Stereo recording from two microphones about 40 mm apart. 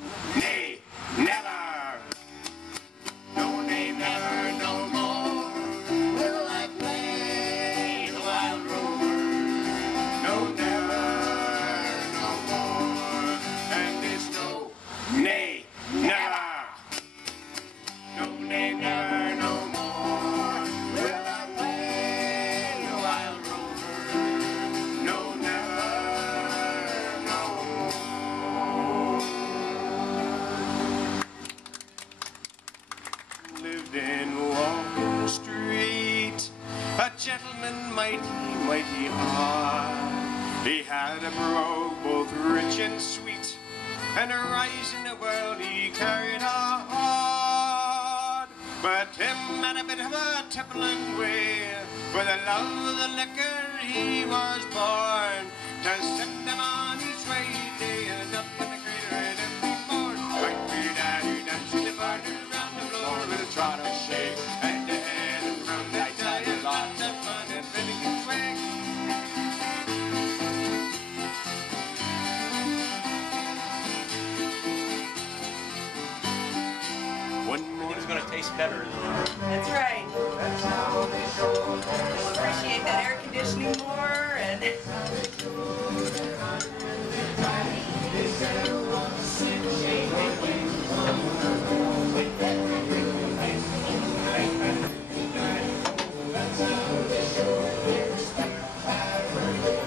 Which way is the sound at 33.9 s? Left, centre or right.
Left.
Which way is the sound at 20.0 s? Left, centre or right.
Centre.